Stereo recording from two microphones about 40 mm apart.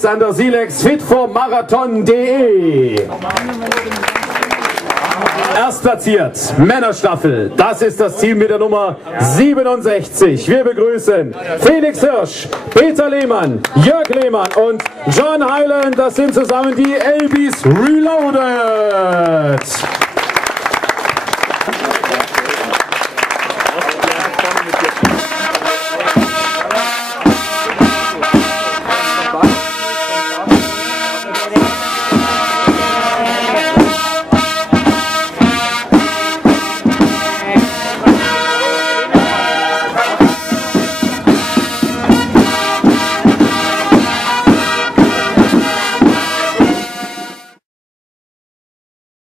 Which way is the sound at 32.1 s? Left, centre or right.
Left.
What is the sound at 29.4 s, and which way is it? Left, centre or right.
Music, left.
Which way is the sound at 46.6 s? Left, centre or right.
Centre.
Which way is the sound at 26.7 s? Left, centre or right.
Left.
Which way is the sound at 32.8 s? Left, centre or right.
Centre.